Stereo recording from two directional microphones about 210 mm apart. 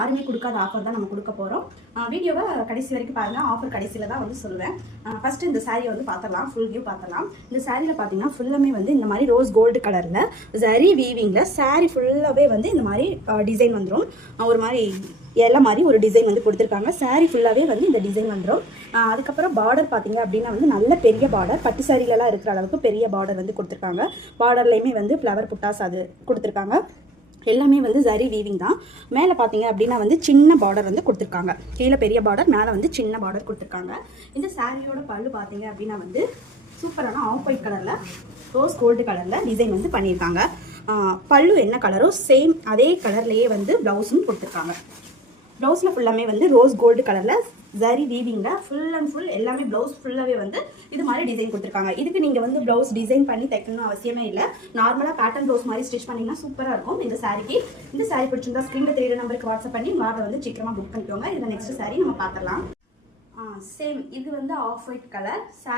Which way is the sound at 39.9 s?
45° right (ahead or behind).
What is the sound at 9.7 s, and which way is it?
A woman's voice, 35° right (ahead or behind).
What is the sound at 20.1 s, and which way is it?
A woman's voice, 25° right (ahead or behind).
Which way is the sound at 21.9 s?
25° right (ahead or behind).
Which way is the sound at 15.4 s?
25° right (ahead or behind).